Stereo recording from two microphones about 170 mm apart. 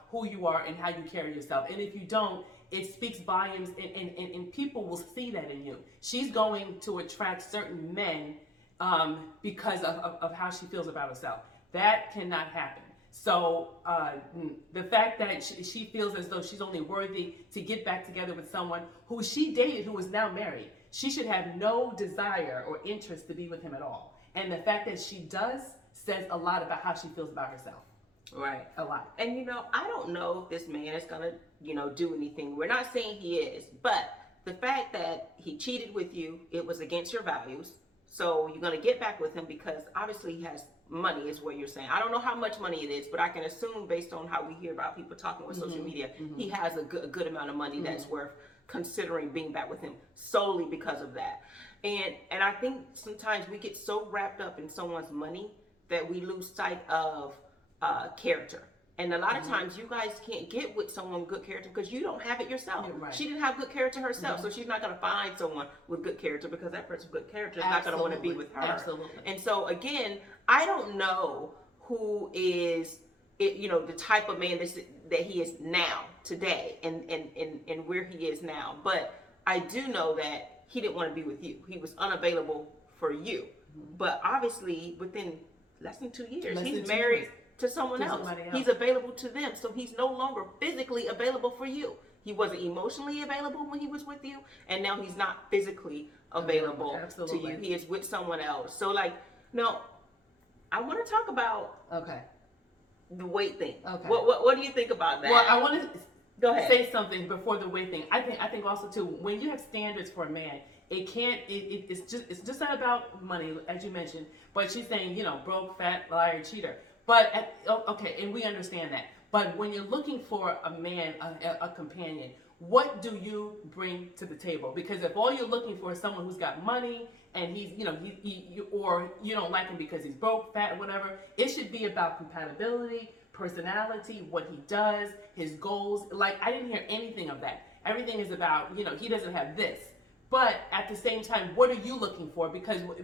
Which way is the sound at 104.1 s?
5° right (ahead or behind).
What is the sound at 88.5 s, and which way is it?
Speech, 5° right (ahead or behind).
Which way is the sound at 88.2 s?
15° left (ahead or behind).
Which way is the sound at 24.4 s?
20° left (ahead or behind).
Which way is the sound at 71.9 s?
5° right (ahead or behind).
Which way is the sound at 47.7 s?
5° right (ahead or behind).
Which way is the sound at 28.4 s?
5° right (ahead or behind).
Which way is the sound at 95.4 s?
5° right (ahead or behind).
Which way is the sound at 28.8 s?
20° left (ahead or behind).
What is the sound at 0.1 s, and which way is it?
Speech, 20° left (ahead or behind).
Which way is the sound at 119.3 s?
20° left (ahead or behind).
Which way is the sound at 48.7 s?
5° right (ahead or behind).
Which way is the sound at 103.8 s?
20° left (ahead or behind).